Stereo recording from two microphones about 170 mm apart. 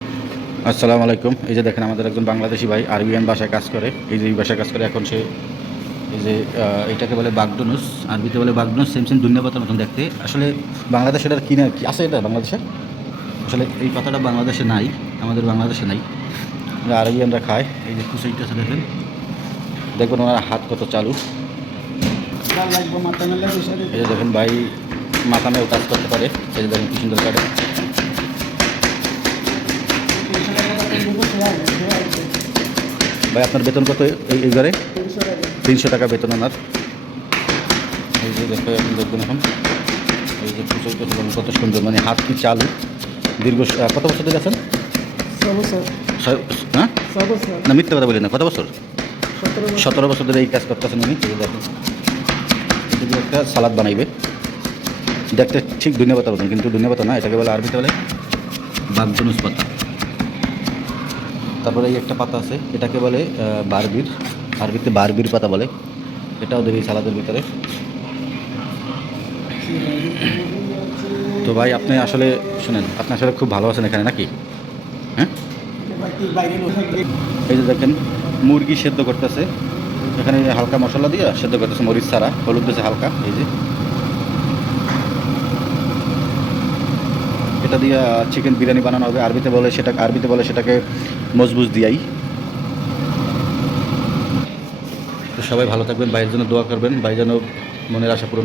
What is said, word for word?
আসসালামু আলাইকুম। এই যে দেখেন আমাদের একজন বাংলাদেশি ভাই আরবিয়ান ভাষায় কাজ করে। এই যে এই ভাষায় কাজ করে। এখন সে এই যে এটাকে বলে বাগডুনুস, আরবিতে বলে বাগডুনুস, সেম সেম ধনিয়া পাতার মতন দেখতে। আসলে বাংলাদেশে এটার কিনে কি আছে, এটা বাংলাদেশে আসলে এই পাতাটা বাংলাদেশে নাই, আমাদের বাংলাদেশে নাই, আরবিয়ানরা খায়। এই যে কুচাইটা আছে দেখেন, দেখবেন ওনার হাত কত চালু। এই যে দেখেন ভাই মাথামেও কাজ করতে পারে। এই যে দেখেন কি সুন্দর কাটে। ভাই আপনার বেতন কত এই এই ঘরে? তিনশো টাকা বেতন ওনার। এই যে দেখো এখন দেখবেন এখন এই যে কুচাই কত সুন্দর, মানে হাত কি চালু। দীর্ঘ কত বছর ধরে আছেন? হ্যাঁ না মিথ্যা কথা বলি না, কত বছর? সতেরো বছর ধরে এই কাজ করতেছেন উনি। দেখেন একটা সালাদ বানাইবে, দেখতে ঠিক ধনিয়া পাতা বলতেন, কিন্তু ধনিয়া পাতা না, এটাকে বলে আরবিতে বলে বাগডুনুস পাতা। তারপরে এই একটা পাতা আছে, এটাকে বলে বারবির, আরবিতে বারবির পাতা বলে। এটাও দেবে সালাদের ভিতরে। তো ভাই আপনি আসলে শুনেন, আপনি আসলে খুব ভালো আছেন এখানে নাকি? হ্যাঁ এই যে দেখেন মুরগি সেদ্ধ করতেছে, এখানে হালকা মশলা দিয়ে সেদ্ধ করতেছে, মরিচ ছাড়া, হলুদ দিয়েছে হালকা। এই যে এটা দিয়ে চিকেন বিরিয়ানি বানানো হবে। আরবিতে বলে সেটা আরবিতে বলে সেটাকে মজবুজ দিয়াই। তো সবাই ভালো থাকবেন, ভাইয়ের জন্য দোয়া করবেন, ভাই যেন মনের আশা পূরণ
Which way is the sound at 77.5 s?
15° left (ahead or behind).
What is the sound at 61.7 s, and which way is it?
Speech, 5° left (ahead or behind).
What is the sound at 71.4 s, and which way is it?
Speech, 10° left (ahead or behind).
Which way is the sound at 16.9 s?
5° left (ahead or behind).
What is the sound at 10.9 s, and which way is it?
Speech, 15° left (ahead or behind).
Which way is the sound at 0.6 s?
15° left (ahead or behind).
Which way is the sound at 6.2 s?
5° left (ahead or behind).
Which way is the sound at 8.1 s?
5° left (ahead or behind).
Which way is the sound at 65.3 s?
10° left (ahead or behind).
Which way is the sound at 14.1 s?
Centre (ahead or behind).